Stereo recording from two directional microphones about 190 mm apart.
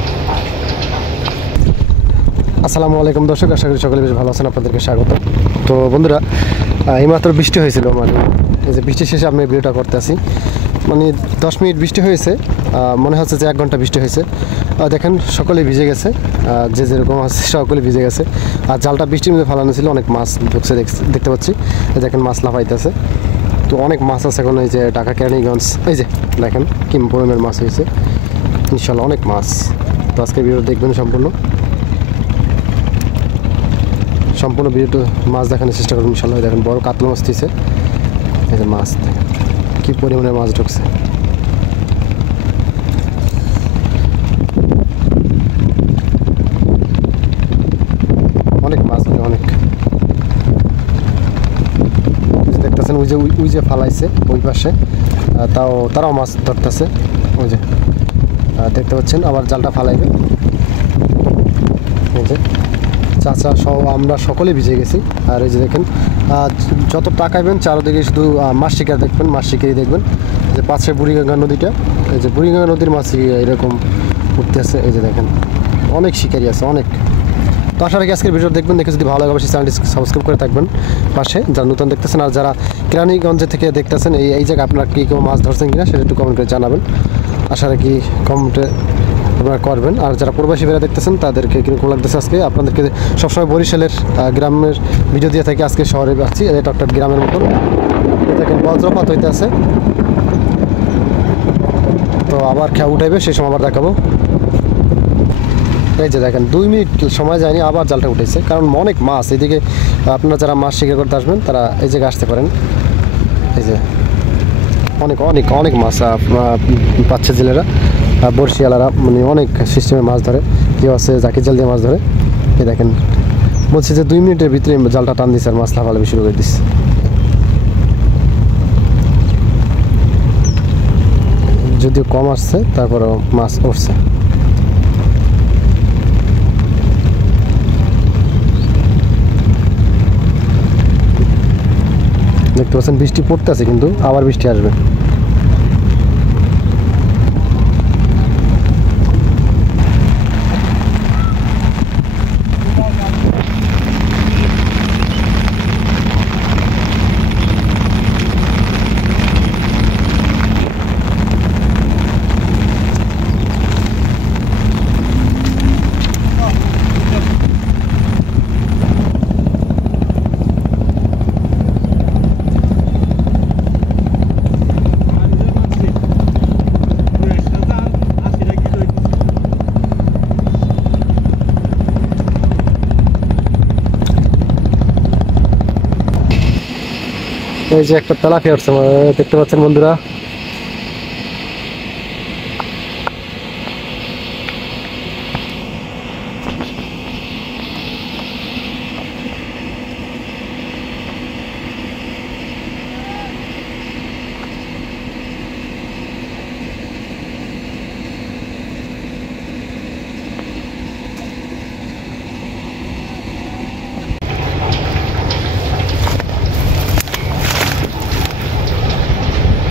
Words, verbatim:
আসসালামু আলাইকুম দর্শক, আশা করি সকলে বেশ ভালো আছেন। আপনাদেরকে স্বাগত। তো বন্ধুরা, এইমাত্র বৃষ্টি হয়েছিল, মানে এই যে বৃষ্টি শেষে আমি ভিডিওটা করতে আসি। মানে দশ মিনিট বৃষ্টি হয়েছে, মনে হচ্ছে যে এক ঘন্টা বৃষ্টি হয়েছে। দেখেন সকলেই ভিজে গেছে, যে যেরকম আছে সকলেই ভিজে গেছে। আর জালটা বৃষ্টির মধ্যে ফালানো ছিল, অনেক মাছ ঢুকছে দেখতে পাচ্ছি। দেখেন মাছ লাফাইতেছে, তো অনেক মাছ আছে এখন। এই যে ঢাকা কেরানীগঞ্জ, এই যে দেখেন কি পরিমাণের মাছ হয়েছে, ইনশাল্লাহ অনেক মাছ। তো আজকে ভিডিও দেখবেন সম্পূর্ণ সম্পূর্ণ ভিডিওটা মাছ দেখানোর চেষ্টা করবেন ইনশাল্লাহ। দেখেন বড় কাতলা মাছ দিয়েছে, এই যে মাছ দেখেন কী পরিমাণে মাছ ঢুকছে। অনেক মাছ, অনেক দেখতেছেন। ওই যে ওই যে ফালাইছে ওই পাশে, তাও তারাও মাছ ধরতেছে, ওই যে দেখতে পাচ্ছেন। আবার জালটা ফালাইবে, এই যে চাচা সহ আমরা সকলে ভিজে গেছি। আর এই যে দেখেন, যত তাকাইবেন চারদিকে শুধু মাছ শিকার দেখবেন, মাছ শিকারই দেখবেন। যে পাশে বুড়িগঙ্গা নদীটা, এই যে বুড়িগঙ্গা নদীর মাছ এরকম উঠতে আছে। এই যে দেখেন অনেক শিকারি আছে, অনেক। তো আশা রাখি আজকের ভিডিও দেখবেন, দেখে যদি ভালো লাগে অবশ্যই চ্যানেলটি সাবস্ক্রাইব করে থাকবেন পাশে, যারা নতুন দেখতেছেন। আর যারা কেরানীগঞ্জে থেকে দেখতেছেন, এই এই জায়গায় আপনারা কী কেউ মাছ ধরছেন কিনা সেটা একটু কমেন্ট করে জানাবেন। আশা রাখি কমেন্টে আপনারা করবেন। আর যারা প্রবাসী বেড়া দেখতেছেন তাদেরকে কীরকম লাগতেছে আজকে। আপনাদেরকে সবসময় বরিশালের গ্রামের ভিডিও দিয়ে থাকি, আজকে শহরে যাচ্ছি। এটা একটা গ্রামের মতন, দেখেন বজ্রপাত হইতে আছে। তো আবার খেয়া উঠাইবে, সেই সময় আবার দেখাবো। এই যে দেখেন দুই মিনিট সময় যায়নি, আবার জালটা উঠেছে, কারণ অনেক মাছ। এদিকে আপনারা যারা মাছ শিকার করতে আসবেন তারা এই জায়গায় আসতে পারেন। এই যে অনেক অনেক অনেক মাছ পাচ্ছে জেলেরা, বর্ষিয়ালারা, মানে অনেক সিস্টেমে মাছ ধরে। কেউ আছে জাকির জাল দিয়ে মাছ ধরে। এই দেখেন বলছি যে দুই মিনিটের ভিতরে জালটা টান দিচ্ছে আর মাছ লাফালাফি শুরু করে দিচ্ছে। যদিও কম আসছে, তারপরেও মাছ উঠছে। দেখতে পাচ্ছেন বৃষ্টি পড়তেছে, কিন্তু আবার বৃষ্টি আসবে। এই যে একটা তেলাপিয়া উঠছে, দেখতে পাচ্ছেন বন্ধুরা।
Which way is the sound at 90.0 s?
5° left (ahead or behind).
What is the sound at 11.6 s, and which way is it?
Speech, 10° left (ahead or behind).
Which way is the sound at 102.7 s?
15° left (ahead or behind).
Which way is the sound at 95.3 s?
15° left (ahead or behind).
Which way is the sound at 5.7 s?
5° left (ahead or behind).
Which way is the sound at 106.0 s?
10° left (ahead or behind).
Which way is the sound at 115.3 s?
Centre (ahead or behind).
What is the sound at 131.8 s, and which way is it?
Speech, 20° left (ahead or behind).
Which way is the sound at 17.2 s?
15° left (ahead or behind).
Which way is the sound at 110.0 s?
15° left (ahead or behind).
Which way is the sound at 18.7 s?
15° left (ahead or behind).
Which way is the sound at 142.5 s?
10° left (ahead or behind).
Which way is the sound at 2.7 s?
15° left (ahead or behind).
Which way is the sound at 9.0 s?
5° left (ahead or behind).